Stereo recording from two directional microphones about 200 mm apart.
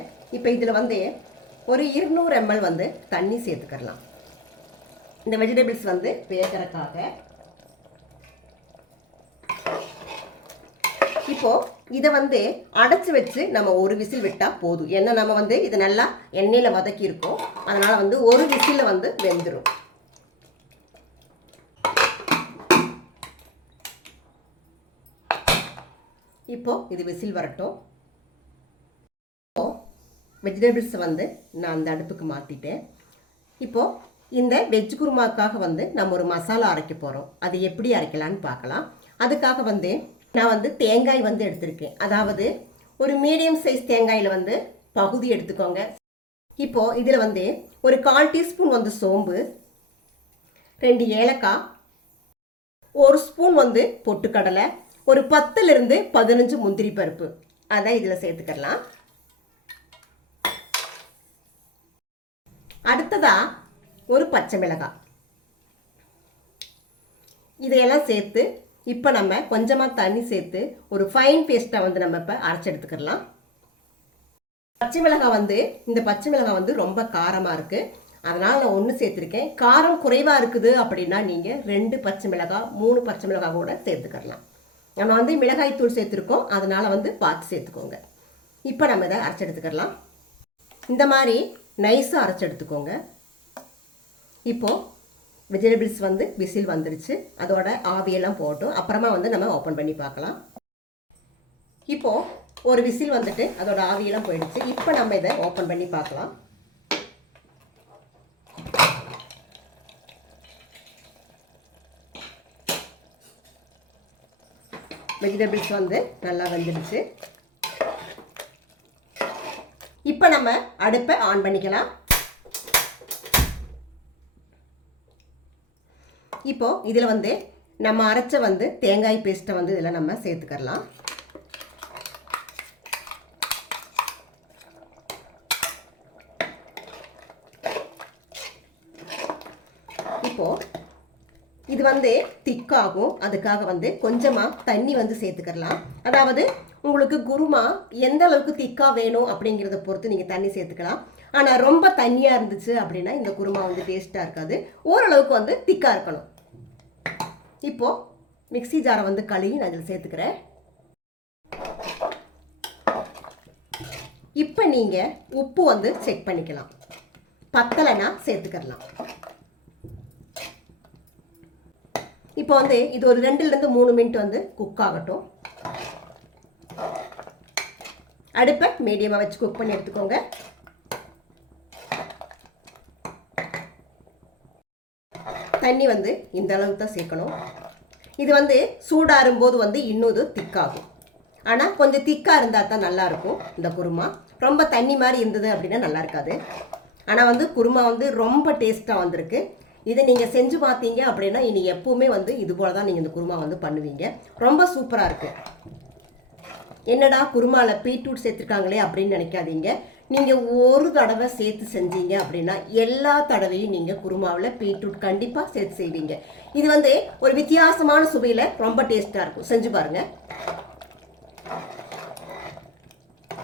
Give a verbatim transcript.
இப்போ இதில் வந்து ஒரு இருநூறு எம்எல் வந்து தண்ணி சேர்த்துக்கலாம். இந்த வெஜிடபிள்ஸ் வந்து வேகறதுக்காக. இப்போது இதை வந்து அடைச்சி வச்சு நம்ம ஒரு விசில் விட்டால் போதும். ஏன்னா நம்ம வந்து இது நல்லா எண்ணெயில் வதக்கியிருக்கோம், அதனால் வந்து ஒரு விசிலில் வந்து வெந்துடும். இப்போது இது விசில் வரட்டும். இப்போது வெஜிடபிள்ஸை வந்து நான் அந்த அடுப்புக்கு மாற்றிட்டேன். இப்போது இந்த வெஜ் குருமாக்காக வந்து நம்ம ஒரு மசாலா அரைக்க போகிறோம். அது எப்படி அரைக்கலான்னு பார்க்கலாம். அதுக்காக வந்து நான் வந்து தேங்காய் வந்து எடுத்திருக்கேன். அதாவது ஒரு மீடியம் சைஸ் தேங்காயில் வந்து பகுதி எடுத்துக்கோங்க. இப்போது இதில் வந்து ஒரு கால் டீஸ்பூன் வந்து சோம்பு, ரெண்டு ஏலக்காய், ஒரு ஸ்பூன் வந்து பொட்டுக்கடலை, ஒரு பத்துலேருந்து பதினஞ்சு முந்திரி பருப்பு அதை இதில் சேர்த்துக்கலாம். அடுத்ததாக ஒரு பச்சை மிளகாய், இதையெல்லாம் சேர்த்து இப்போ நம்ம கொஞ்சமாக தண்ணி சேர்த்து ஒரு ஃபைன் பேஸ்ட்டாக வந்து நம்ம இப்போ அரைச்சி எடுத்துக்கலாம். பச்சை மிளகாய் வந்து இந்த பச்சை மிளகாய் வந்து ரொம்ப காரமாக இருக்குது, அதனால் நான் ஒன்று சேர்த்துருக்கேன். காரம் குறைவாக இருக்குது அப்படின்னா நீங்கள் ரெண்டு பச்சை மிளகாய் மூணு பச்சை மிளகாய் கூட சேர்த்துக்கலாம். நம்ம வந்து மிளகாய் தூள் சேர்த்துருக்கோம், அதனால் வந்து பார்த்து சேர்த்துக்கோங்க. இப்போ நம்ம இதை அரைச்சி எடுத்துக்கலாம். இந்த மாதிரி நைஸாக அரைச்சி எடுத்துக்கோங்க. இப்போது வெஜிடபிள்ஸ் வந்து விசில் வந்துருச்சு, அதோட ஆவியெல்லாம் போட்டோம். அப்புறமா வந்து நம்ம ஓப்பன் பண்ணி பார்க்கலாம். இப்போது ஒரு விசில் வந்துட்டு அதோட ஆவியெல்லாம் போயிடுச்சு. இப்போ நம்ம இதை ஓப்பன் பண்ணி பார்க்கலாம். வெஜிடபிள்ஸ் வந்து நல்லா வந்துடுச்சு. இப்போ நம்ம அடுப்பை ஆன் பண்ணிக்கலாம். இப்போது இதில் வந்து நம்ம அரைச்ச வந்து தேங்காய் பேஸ்ட்டை வந்து இதில் நம்ம சேர்த்துக்கலாம். இப்போது இது வந்து திக்காகும், அதுக்காக வந்து கொஞ்சமாக தண்ணி வந்து சேர்த்துக்கலாம். அதாவது உங்களுக்கு குருமா எந்த அளவுக்கு திக்காக வேணும் அப்படிங்கிறத பொறுத்து நீங்கள் தண்ணி சேர்த்துக்கலாம். ஆனால் ரொம்ப தண்ணியாக இருந்துச்சு அப்படின்னா இந்த குருமா வந்து டேஸ்ட்டாக இருக்காது. ஓரளவுக்கு வந்து திக்காக இருக்கணும். இப்போது மிக்ஸி ஜாரை வந்து கழுவி நான் இதில் சேர்த்துக்கிறேன். இப்போ நீங்கள் உப்பு வந்து செக் பண்ணிக்கலாம். பத்தலைன்னா சேர்த்துக்கலாம். இப்போ வந்து இது ஒரு ரெண்டுலேருந்து மூணு மினிட் வந்து குக் ஆகட்டும். அடுப்பை மீடியமாக வச்சு குக் பண்ணி எடுத்துக்கோங்க. தண்ணி வந்து இந்த அளவுக்கு தான் சேர்க்கணும். இது வந்து சூடாறும்போது வந்து இன்னும் இது திக்காகும். ஆனால் கொஞ்சம் திக்காக இருந்தால் தான் நல்லாயிருக்கும் இந்த குருமா. ரொம்ப தண்ணி மாதிரி இருந்தது அப்படின்னா நல்லா இருக்காது. ஆனால் வந்து குருமா வந்து ரொம்ப டேஸ்ட்டாக வந்திருக்கு. இதை நீங்கள் செஞ்சு பார்த்தீங்க அப்படின்னா இனி எப்போவுமே வந்து இது போல தான் நீங்கள் இந்த குருமா வந்து பண்ணுவீங்க. ரொம்ப சூப்பராக இருக்குது. என்னடா குருமாவில் பீட்ரூட் சேர்த்துருக்காங்களே அப்படின்னு நினைக்காதீங்க. நீங்கள் ஒரு தடவை சேர்த்து செஞ்சீங்க அப்படின்னா எல்லா தடவையும் நீங்கள் குருமாவில் பீட்ரூட் கண்டிப்பாக சேர்த்து செய்வீங்க. இது வந்து ஒரு வித்தியாசமான சுவையில் ரொம்ப டேஸ்ட்டாக இருக்கும். செஞ்சு பாருங்கள்.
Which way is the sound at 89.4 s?
55° left (ahead or behind).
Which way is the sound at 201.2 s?
55° left (ahead or behind).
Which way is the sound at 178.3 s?
60° left (ahead or behind).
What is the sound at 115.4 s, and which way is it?
Speech, 50° left (ahead or behind).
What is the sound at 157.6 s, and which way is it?
A woman's voice, 60° left (ahead or behind).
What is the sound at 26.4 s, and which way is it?
A woman's voice, 60° left (ahead or behind).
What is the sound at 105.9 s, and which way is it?
A woman's voice, 55° left (ahead or behind).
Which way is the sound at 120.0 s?
60° left (ahead or behind).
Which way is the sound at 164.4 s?
55° left (ahead or behind).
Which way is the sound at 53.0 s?
60° left (ahead or behind).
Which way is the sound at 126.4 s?
55° left (ahead or behind).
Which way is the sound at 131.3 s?
25° left (ahead or behind).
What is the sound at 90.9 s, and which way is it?
A woman's voice, 60° left (ahead or behind).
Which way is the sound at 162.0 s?
20° left (ahead or behind).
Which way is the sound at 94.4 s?
60° left (ahead or behind).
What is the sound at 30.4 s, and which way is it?
A woman's voice, 45° left (ahead or behind).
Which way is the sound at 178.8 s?
60° left (ahead or behind).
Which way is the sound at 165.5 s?
55° left (ahead or behind).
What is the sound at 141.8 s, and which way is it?
A woman's voice, 55° left (ahead or behind).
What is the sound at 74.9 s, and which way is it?
A woman's voice, 50° left (ahead or behind).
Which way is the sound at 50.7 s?
55° left (ahead or behind).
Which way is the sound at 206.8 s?
55° left (ahead or behind).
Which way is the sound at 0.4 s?
55° left (ahead or behind).